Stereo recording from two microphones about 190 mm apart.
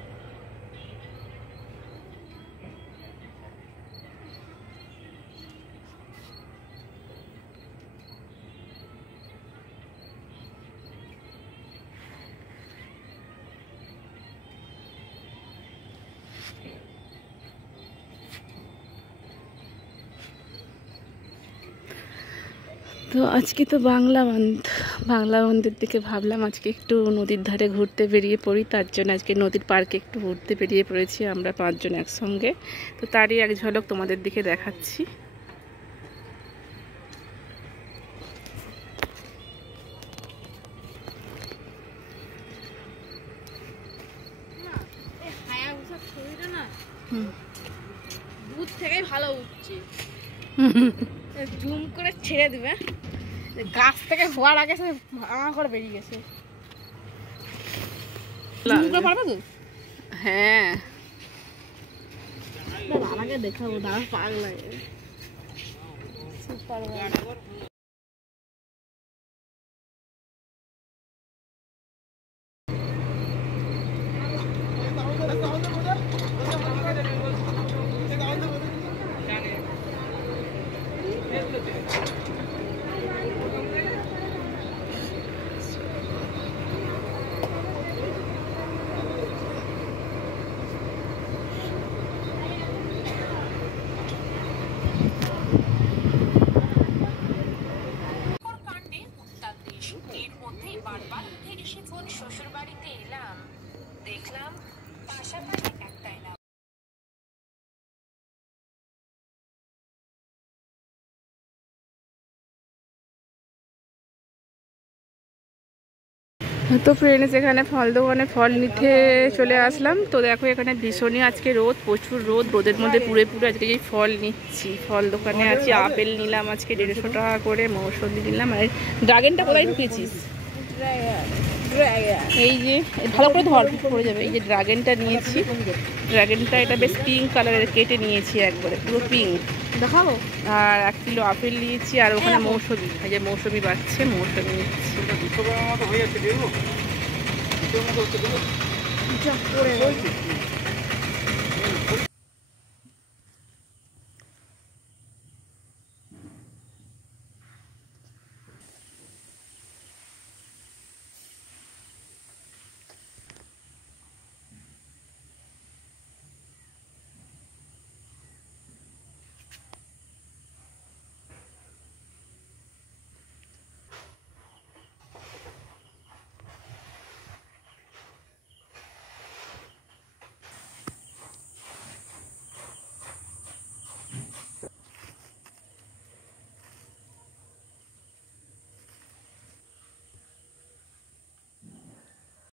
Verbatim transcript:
তো আজকে তো বাংলা বন্ধ বাংলা বন্ধের দিকে ভাবলাম আজকে একটু নদীর ধারে ঘুরতে বেরিয়ে পড়ি। তার জন্য আজকে নদীর পার্কে একটু ঘুরতে বেরিয়ে পড়েছি আমরা পাঁচজন একসঙ্গে। তো তারই এক ঝলক তোমাদের দিকে দেখাচ্ছি। দূর থেকেই ভালো উঠছে, জুম করে ছেড়ে দেবে। গাছ থেকে হওয়ার আগে ভাঙা করে বেরিয়ে গেছে। পারবে তো? হ্যাঁ দাদাকে দেখাবো, দাদা পাগলা বারবার উঠে এসে বোন শ্বশুর বাড়িতে এলাম, দেখলাম পাশাপাশি একটাই না। তো ফ্রেন্ডস এখানে ফল দোকানে ফল নিতে চলে আসলাম। তো দেখো এখানে ভীষণই আজকে রোদ, প্রচুর রোদ, রোদের মধ্যে পুরে পুরে আজকে এই ফল নিচ্ছি। ফল দোকানে আছি, আপেল নিলাম আজকে দেড়শো টাকা করে, মৌসুমি নিলাম। আর ড্রাগনটা কোথায় ঢুকেছিস? এই যে ভালো করে ধর পড়ে যাবে। এই যে ড্রাগনটা নিয়েছি, ড্রাগনটা এটা বেশ পিঙ্ক কালারের কেটে নিয়েছি, একবারে পুরো পিঙ্ক দেখাবো। আর এক কিলো আপেল নিয়েছি, আর ওখানে মৌসুমি, এই যে মৌসুমি বাড়ছে, মৌসুমি নিচ্ছি।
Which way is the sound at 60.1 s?
Centre (ahead or behind).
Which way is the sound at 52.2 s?
50° left (ahead or behind).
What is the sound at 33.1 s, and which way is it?
A woman's voice, 10° left (ahead or behind).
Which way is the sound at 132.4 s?
20° left (ahead or behind).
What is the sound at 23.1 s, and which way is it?
Speech, 30° left (ahead or behind).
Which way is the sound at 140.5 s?
10° left (ahead or behind).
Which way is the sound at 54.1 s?
50° left (ahead or behind).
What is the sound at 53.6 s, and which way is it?
Speech, 65° left (ahead or behind).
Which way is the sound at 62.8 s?
35° right (ahead or behind).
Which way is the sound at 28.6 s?
35° left (ahead or behind).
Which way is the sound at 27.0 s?
35° left (ahead or behind).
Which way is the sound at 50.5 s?
5° left (ahead or behind).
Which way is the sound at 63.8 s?
35° right (ahead or behind).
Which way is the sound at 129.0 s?
35° left (ahead or behind).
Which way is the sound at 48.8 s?
45° left (ahead or behind).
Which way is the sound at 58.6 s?
5° left (ahead or behind).